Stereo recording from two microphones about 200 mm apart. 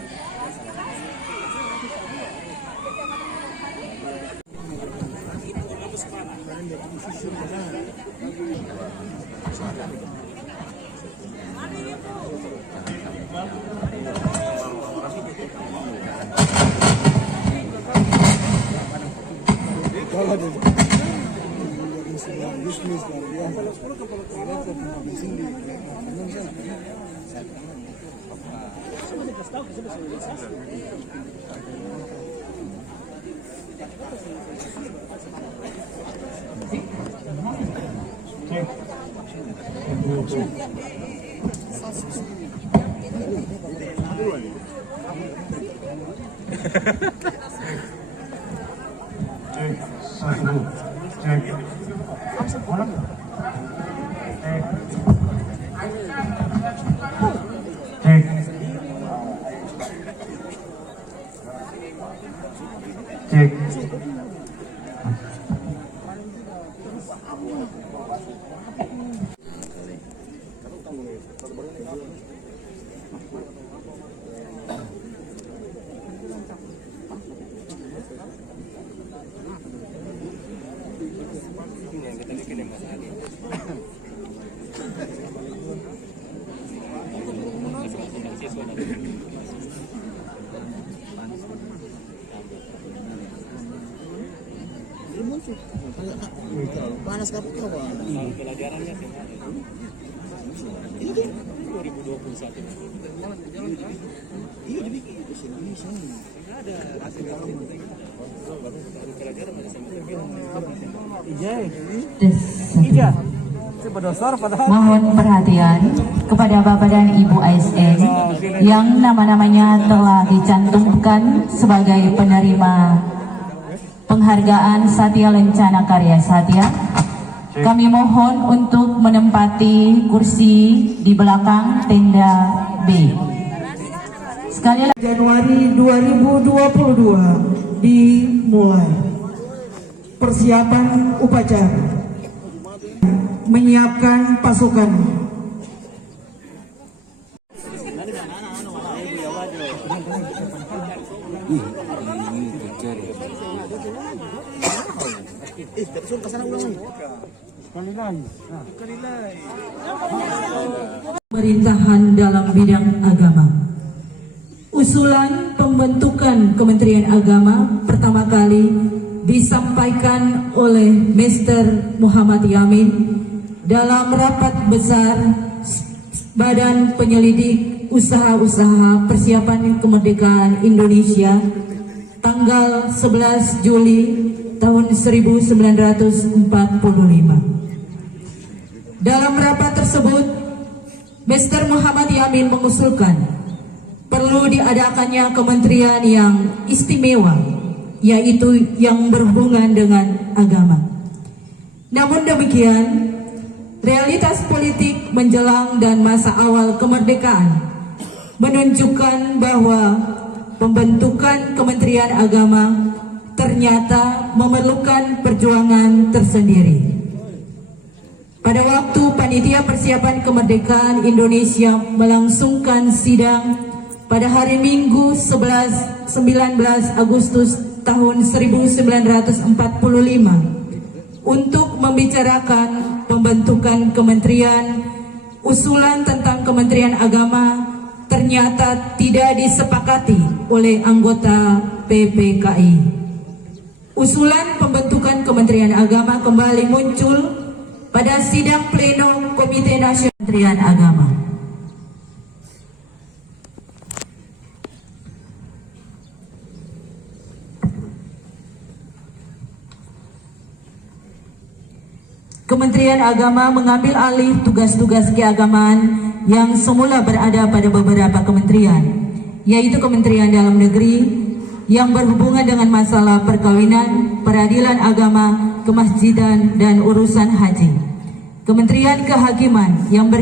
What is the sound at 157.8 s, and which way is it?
Speech, 25° left (ahead or behind).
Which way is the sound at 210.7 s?
55° right (ahead or behind).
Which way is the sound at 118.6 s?
15° right (ahead or behind).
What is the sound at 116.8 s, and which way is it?
Music, 15° right (ahead or behind).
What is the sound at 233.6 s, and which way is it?
A man's voice, 55° right (ahead or behind).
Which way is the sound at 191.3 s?
55° right (ahead or behind).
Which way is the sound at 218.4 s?
55° right (ahead or behind).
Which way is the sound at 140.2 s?
55° right (ahead or behind).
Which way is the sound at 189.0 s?
55° right (ahead or behind).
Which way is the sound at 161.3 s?
55° right (ahead or behind).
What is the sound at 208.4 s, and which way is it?
A woman's voice, 55° right (ahead or behind).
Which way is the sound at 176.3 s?
55° right (ahead or behind).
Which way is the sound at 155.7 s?
60° left (ahead or behind).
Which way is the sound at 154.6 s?
20° left (ahead or behind).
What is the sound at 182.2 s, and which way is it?
Speech, 55° right (ahead or behind).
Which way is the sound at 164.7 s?
55° right (ahead or behind).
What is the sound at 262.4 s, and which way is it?
Speech, 55° left (ahead or behind).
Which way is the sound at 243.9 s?
55° right (ahead or behind).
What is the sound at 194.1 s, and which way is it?
A woman's voice, 55° right (ahead or behind).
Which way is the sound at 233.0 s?
50° right (ahead or behind).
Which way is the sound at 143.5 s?
50° right (ahead or behind).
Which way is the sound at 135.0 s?
55° right (ahead or behind).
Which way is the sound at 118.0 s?
40° left (ahead or behind).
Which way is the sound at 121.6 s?
10° right (ahead or behind).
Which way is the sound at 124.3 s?
10° right (ahead or behind).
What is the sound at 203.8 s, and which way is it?
A woman's voice, 55° right (ahead or behind).